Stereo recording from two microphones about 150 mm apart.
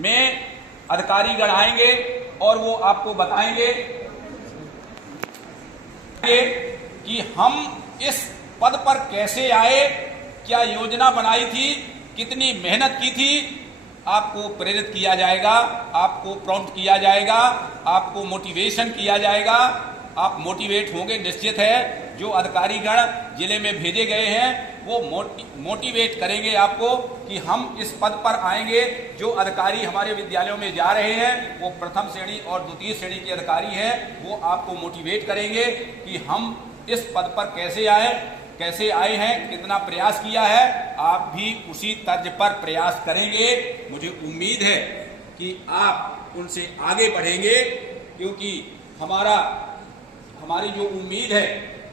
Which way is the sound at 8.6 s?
5° left (ahead or behind).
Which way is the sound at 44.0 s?
90° left.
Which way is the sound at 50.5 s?
30° left (ahead or behind).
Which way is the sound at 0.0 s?
15° left (ahead or behind).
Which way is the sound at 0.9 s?
15° left (ahead or behind).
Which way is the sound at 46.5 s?
70° left (ahead or behind).